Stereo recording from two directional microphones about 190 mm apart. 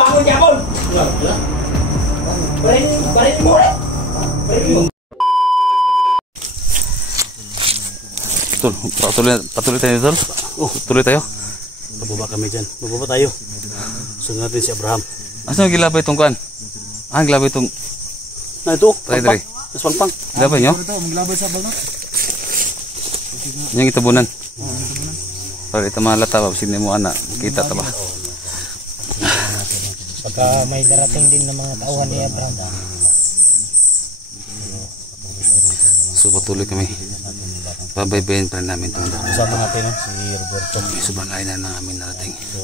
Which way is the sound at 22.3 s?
45° right (ahead or behind).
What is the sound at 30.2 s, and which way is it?
Speech, 45° right (ahead or behind).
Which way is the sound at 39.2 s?
40° left (ahead or behind).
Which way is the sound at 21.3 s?
65° right (ahead or behind).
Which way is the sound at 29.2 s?
5° right (ahead or behind).